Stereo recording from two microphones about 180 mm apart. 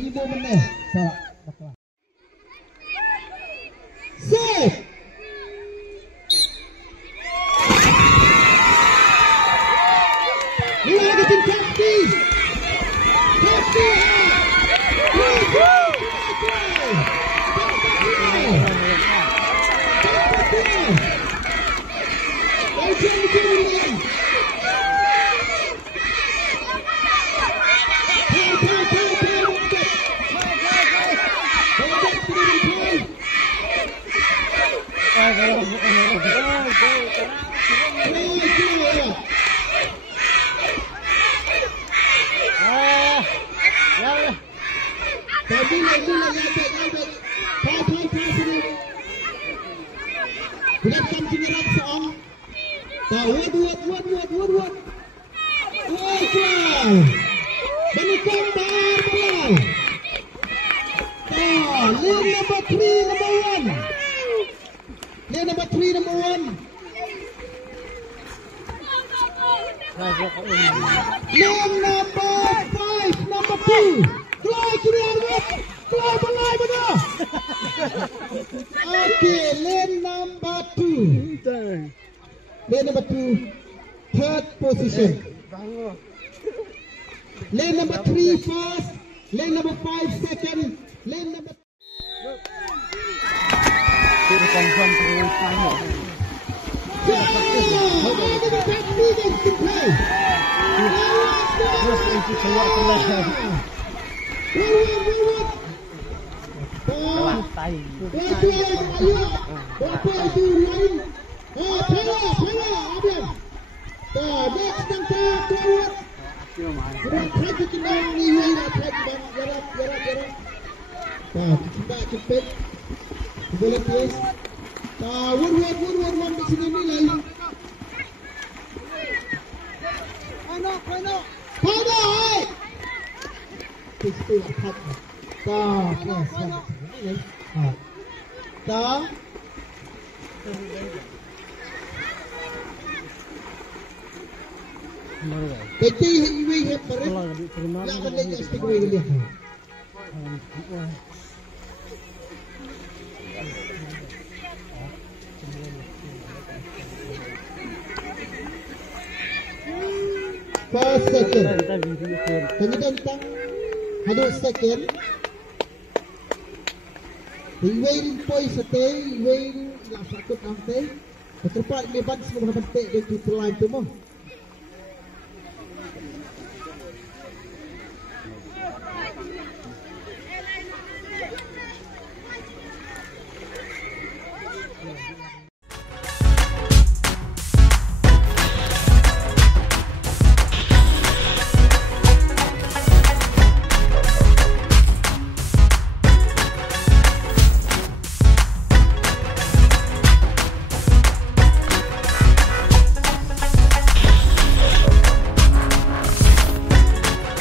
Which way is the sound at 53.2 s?
40° left (ahead or behind).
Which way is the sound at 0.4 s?
55° right (ahead or behind).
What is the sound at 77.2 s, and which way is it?
Speech, 30° right (ahead or behind).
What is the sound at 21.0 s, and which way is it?
Run, 60° left (ahead or behind).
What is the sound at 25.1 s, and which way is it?
Run, 60° left (ahead or behind).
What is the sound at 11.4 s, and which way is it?
Run, 60° left (ahead or behind).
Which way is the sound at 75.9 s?
10° left (ahead or behind).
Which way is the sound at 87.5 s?
10° left (ahead or behind).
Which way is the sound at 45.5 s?
55° left (ahead or behind).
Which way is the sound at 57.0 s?
80° left.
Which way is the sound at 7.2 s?
65° left (ahead or behind).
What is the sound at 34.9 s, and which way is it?
Fowl, 60° left (ahead or behind).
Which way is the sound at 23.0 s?
60° left (ahead or behind).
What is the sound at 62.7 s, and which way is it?
Music, 10° left (ahead or behind).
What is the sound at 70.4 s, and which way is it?
Speech, 35° left (ahead or behind).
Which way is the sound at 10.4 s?
55° left (ahead or behind).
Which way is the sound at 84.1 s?
10° left (ahead or behind).